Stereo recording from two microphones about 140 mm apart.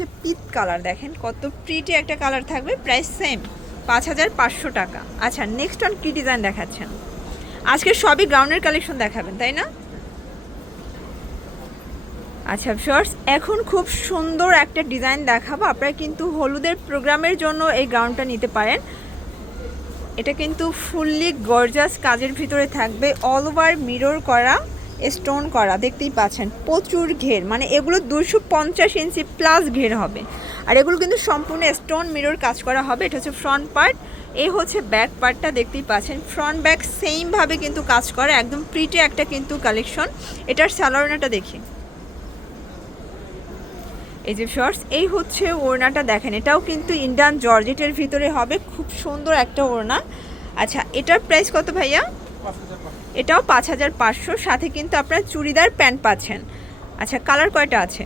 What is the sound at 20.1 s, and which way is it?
Speech, 5° right (ahead or behind).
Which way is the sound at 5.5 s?
15° right (ahead or behind).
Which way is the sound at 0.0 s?
30° right (ahead or behind).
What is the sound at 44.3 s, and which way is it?
A woman's voice, 10° right (ahead or behind).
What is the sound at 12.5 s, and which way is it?
A woman's voice, 10° right (ahead or behind).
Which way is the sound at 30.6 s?
25° right (ahead or behind).